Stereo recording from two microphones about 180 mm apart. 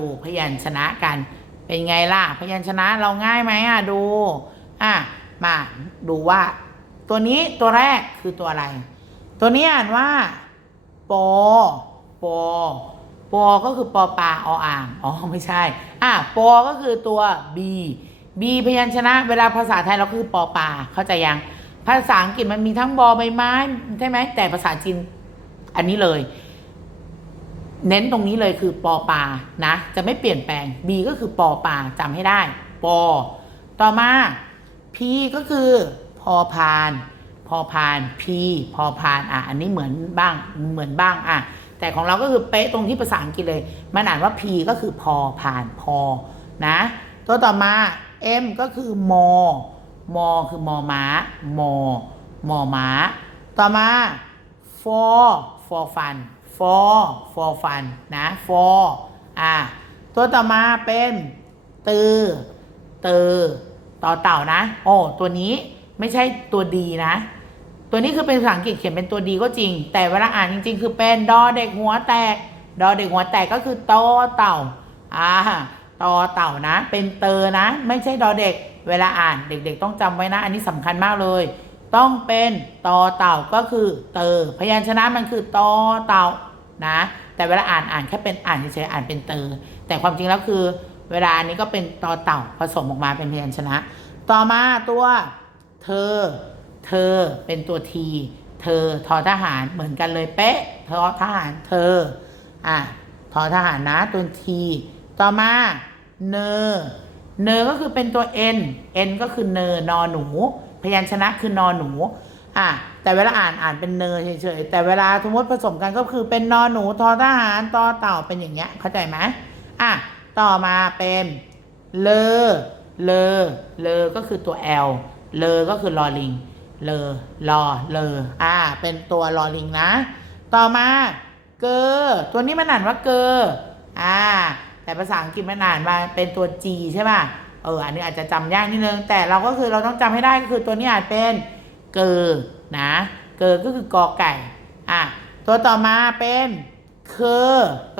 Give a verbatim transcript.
พยัญชนะกันเป็นไงล่ะพยัญชนะเราง่ายไหมอ่ะดูอ่ะมาดูว่าตัวนี้ตัวแรกคือตัวอะไรตัวนี้อ่านว่าปอปอปอก็คือปอปลาออ่างอ๋อไม่ใช่อ่ะปอก็คือตัว B B พยัญชนะเวลาภาษาไทยเราคือปอปลาเข้าใจยังภาษาอังกฤษมันมีทั้งบอใบไม้ใช่ไหมแต่ภาษาจีนอันนี้เลยเน้นตรงนี้เลยคือปอปลานะจะไม่เปลี่ยนแปลง B ก็คือปอปลาจำให้ได้ปอต่อมา P ก็คือพอพานพอพาน P พอพานอ่ะอันนี้เหมือนบ้างเหมือนบ้างอ่ะแต่ของเราก็คือเป๊ะตรงที่ภาษาอังกฤษเลยมันอ่านว่า P ก็คือพอพานพอนะตัวต่อมา M ก็คือมอมอคือมอม้ามอมอม้าต่อมา for for fun for for fun นะ for อ่ะตัวต่อมาเป็นตือตือต่อเต่านะโอ้ตัวนี้ไม่ใช่ตัวดีนะตัวนี้คือเป็นภาษาอังกฤษเขียนเป็นตัวดีก็จริงแต่เวลาอ่านจริงๆคือเป็นดอเด็กหัวแตกดอเด็กหัวแตกก็คือตอเต่าอ่าตอเต่านะเป็นเตอนะไม่ใช่ดอเด็กเวลาอ่านเด็กๆต้องจำไว้นะอันนี้สำคัญมากเลยต้องเป็นตอเต่าก็คือเตอพยัญชนะมันคือตอเต่านะแต่เวลาอ่านอ่านแค่เป็นอ่านเฉยๆอ่านเป็นเตอแต่ความจริงแล้วคือเวลาอันนี้ก็เป็นตอเต่าผสมออกมาเป็นพยัญชนะต่อมาตัวเธอเธอเป็นตัวทีเธอทอทหารเหมือนกันเลยเป๊ะทอทหารเธออ่ะทอทหารนะตัวทีต่อมาเนอเนอก็คือเป็นตัว N N ก็คือเนอนอหนูพยัญชนะคือนอหนูอ่ะแต่เวลาอ่านอ่านเป็นเนอเฉยๆแต่เวลาสมมติผสมกันก็คือเป็นนอหนูทอทหารตอเต่าเป็นอย่างเงี้ยเข้าใจไหมอ่ะต่อมาเป็นเลอเลอเลอก็คือตัว L เลอก็คือลอลิงเลอลอเลออ่าเป็นตัวลอลิงนะต่อมาเกอตัวนี้มันอ่านว่าเกออ่าแต่ภาษาอังกฤษมันอ่านมาเป็นตัว G ใช่ป่ะเอออันนี้อาจจะจำยากนิดนึงแต่เราก็คือเราต้องจำให้ได้ก็คือตัวนี้อ่านเป็นเกอนะเกอก็คือกอไก่อ่ะตัวต่อมาเป็นเคอ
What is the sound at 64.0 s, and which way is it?
A woman's voice, 10° right (ahead or behind).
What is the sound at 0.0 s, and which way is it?
Speech, 10° right (ahead or behind).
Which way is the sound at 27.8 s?
10° right (ahead or behind).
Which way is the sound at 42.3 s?
10° right (ahead or behind).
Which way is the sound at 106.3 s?
15° right (ahead or behind).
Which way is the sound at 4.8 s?
10° right (ahead or behind).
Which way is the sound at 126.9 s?
10° right (ahead or behind).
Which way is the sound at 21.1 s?
10° right (ahead or behind).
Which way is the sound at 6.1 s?
15° right (ahead or behind).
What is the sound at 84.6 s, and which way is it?
A woman's voice, 10° right (ahead or behind).